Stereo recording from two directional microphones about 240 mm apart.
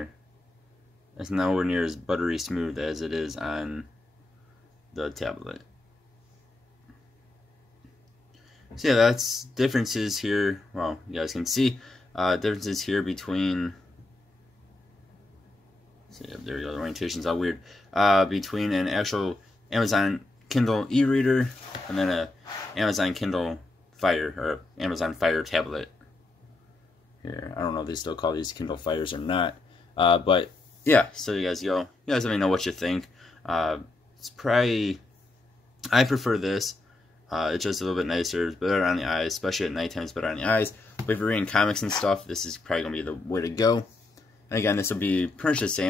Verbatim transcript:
It's nowhere near as buttery smooth as it is on the tablet. So yeah, that's differences here. Well, you guys can see uh, differences here between. See, there we go. The orientation's all weird. Uh, between an actual Amazon Kindle e-reader and then a Amazon Kindle Fire or Amazon Fire tablet. Here, I don't know if they still call these Kindle Fires or not. Uh, but yeah, so you guys go. You guys let me know what you think. Uh, it's probably I prefer this. Uh, it's just a little bit nicer. It's better on the eyes, especially at nighttime. It's better on the eyes. But if you're reading comics and stuff, this is probably gonna be the way to go. And again, this will be pretty much the same.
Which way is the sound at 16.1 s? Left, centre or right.
Centre.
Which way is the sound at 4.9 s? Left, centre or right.
Centre.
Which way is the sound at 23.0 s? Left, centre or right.
Centre.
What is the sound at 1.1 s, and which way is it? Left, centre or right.
Speech, centre.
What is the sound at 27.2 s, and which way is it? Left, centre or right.
Speech, centre.